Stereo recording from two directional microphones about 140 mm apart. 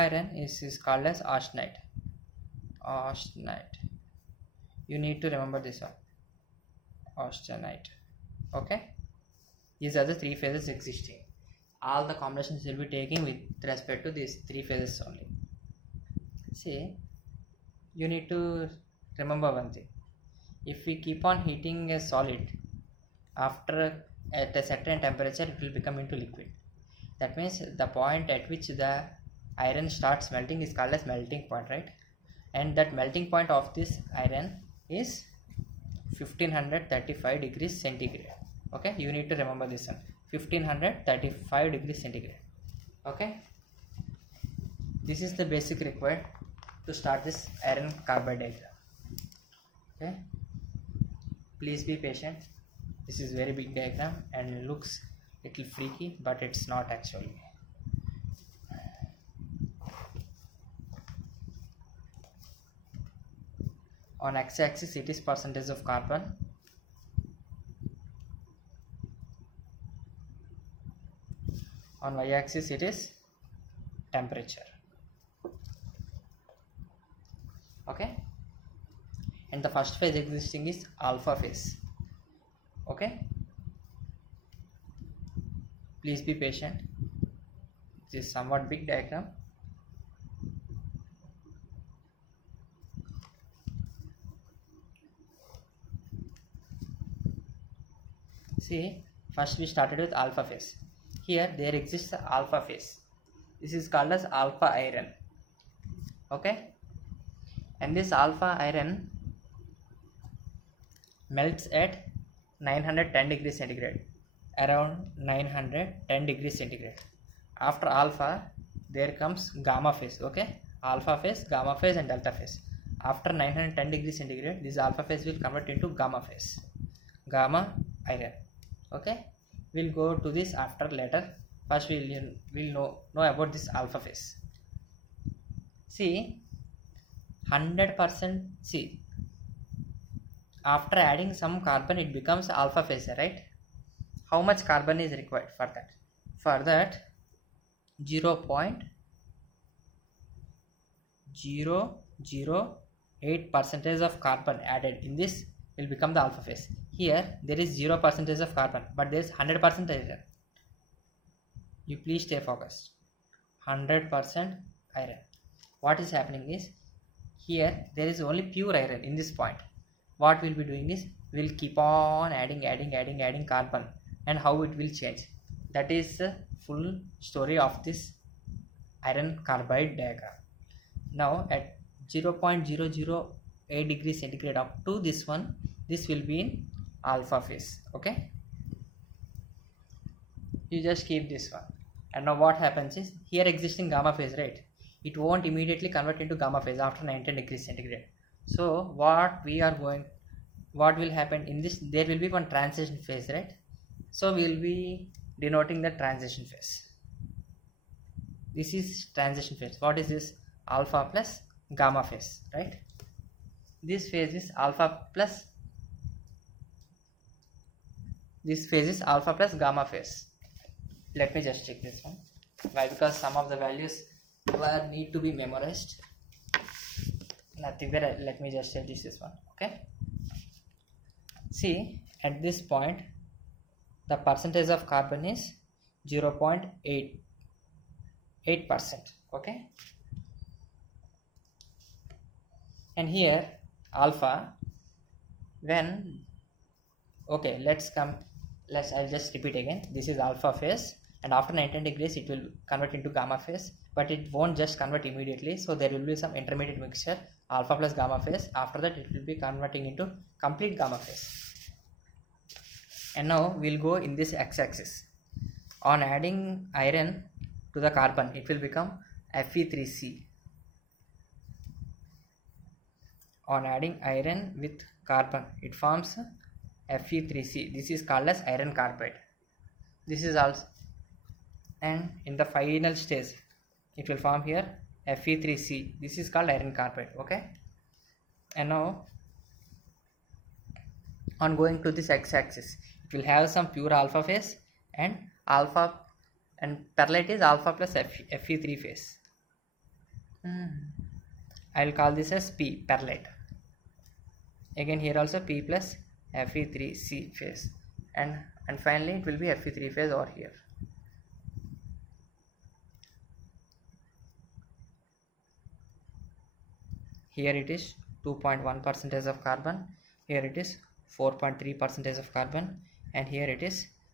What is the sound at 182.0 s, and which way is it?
Speech, 35° left (ahead or behind).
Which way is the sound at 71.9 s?
30° left (ahead or behind).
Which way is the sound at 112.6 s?
20° left (ahead or behind).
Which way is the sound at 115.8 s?
45° left (ahead or behind).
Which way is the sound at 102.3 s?
20° left (ahead or behind).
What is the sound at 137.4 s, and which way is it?
Speech, 40° left (ahead or behind).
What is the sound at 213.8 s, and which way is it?
Speech, 10° left (ahead or behind).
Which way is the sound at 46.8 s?
25° left (ahead or behind).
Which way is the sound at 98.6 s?
35° left (ahead or behind).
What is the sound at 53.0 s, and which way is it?
Speech, 30° left (ahead or behind).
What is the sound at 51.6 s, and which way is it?
Speech, 20° left (ahead or behind).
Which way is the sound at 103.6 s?
25° left (ahead or behind).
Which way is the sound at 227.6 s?
15° left (ahead or behind).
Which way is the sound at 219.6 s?
5° left (ahead or behind).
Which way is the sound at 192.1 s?
15° left (ahead or behind).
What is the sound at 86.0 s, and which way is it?
Speech, 35° left (ahead or behind).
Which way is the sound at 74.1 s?
40° left (ahead or behind).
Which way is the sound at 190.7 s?
Centre (ahead or behind).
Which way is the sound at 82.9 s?
15° left (ahead or behind).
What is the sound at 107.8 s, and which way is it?
Speech, 10° right (ahead or behind).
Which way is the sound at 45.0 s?
30° left (ahead or behind).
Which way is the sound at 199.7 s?
40° left (ahead or behind).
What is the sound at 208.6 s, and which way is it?
Speech, 40° left (ahead or behind).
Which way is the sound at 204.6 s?
15° left (ahead or behind).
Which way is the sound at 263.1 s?
40° left (ahead or behind).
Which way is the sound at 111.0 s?
40° left (ahead or behind).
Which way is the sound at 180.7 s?
35° left (ahead or behind).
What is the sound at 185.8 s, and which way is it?
Speech, 40° left (ahead or behind).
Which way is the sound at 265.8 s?
40° left (ahead or behind).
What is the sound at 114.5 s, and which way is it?
Speech, 45° left (ahead or behind).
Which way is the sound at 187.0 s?
25° left (ahead or behind).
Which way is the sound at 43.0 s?
30° left (ahead or behind).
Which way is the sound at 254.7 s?
25° left (ahead or behind).